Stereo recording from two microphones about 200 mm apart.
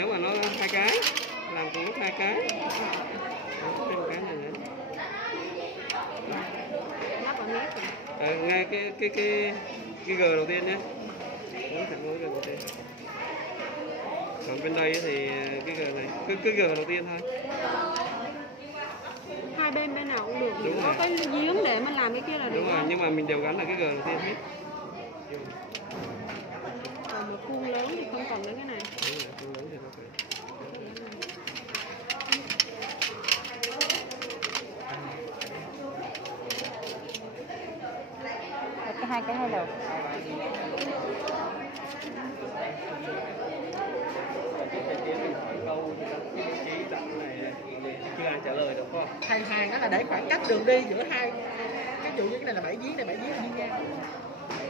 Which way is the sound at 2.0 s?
55° left (ahead or behind).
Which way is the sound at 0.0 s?
55° left (ahead or behind).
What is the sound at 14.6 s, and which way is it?
Speech, 55° left (ahead or behind).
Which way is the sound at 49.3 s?
55° left (ahead or behind).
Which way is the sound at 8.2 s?
55° left (ahead or behind).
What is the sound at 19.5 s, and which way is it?
A woman's voice, 30° left (ahead or behind).